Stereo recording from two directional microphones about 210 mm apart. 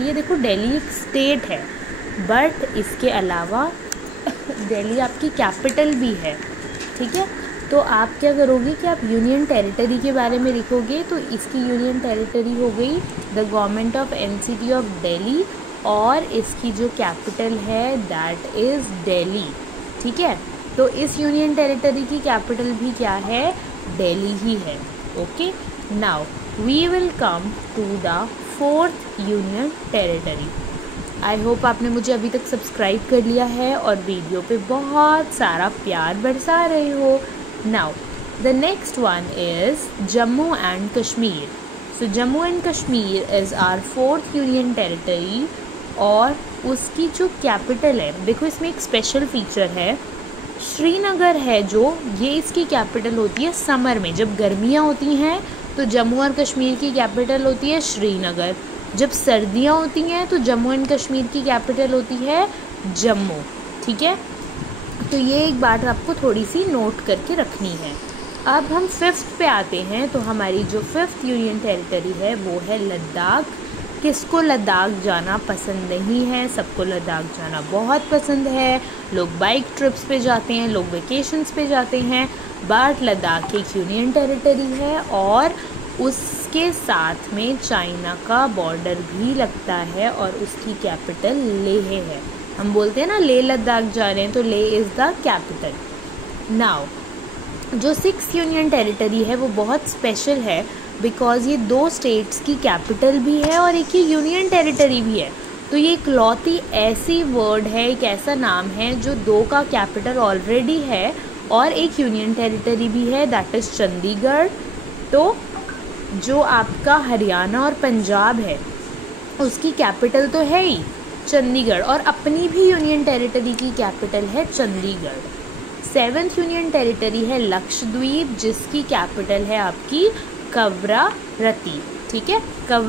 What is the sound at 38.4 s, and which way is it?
Speech, 15° right (ahead or behind).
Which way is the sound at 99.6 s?
5° left (ahead or behind).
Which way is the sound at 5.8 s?
5° right (ahead or behind).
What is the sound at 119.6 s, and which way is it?
A woman's voice, 10° right (ahead or behind).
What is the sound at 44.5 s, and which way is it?
A woman's voice, 10° right (ahead or behind).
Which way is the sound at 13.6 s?
10° right (ahead or behind).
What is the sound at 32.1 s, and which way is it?
Speech, 5° right (ahead or behind).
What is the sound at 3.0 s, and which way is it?
A woman's voice, centre (ahead or behind).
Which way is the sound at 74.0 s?
5° right (ahead or behind).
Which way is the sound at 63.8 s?
20° right (ahead or behind).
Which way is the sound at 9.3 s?
15° right (ahead or behind).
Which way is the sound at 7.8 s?
15° right (ahead or behind).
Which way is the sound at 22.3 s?
10° right (ahead or behind).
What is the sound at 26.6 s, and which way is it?
Speech, 5° right (ahead or behind).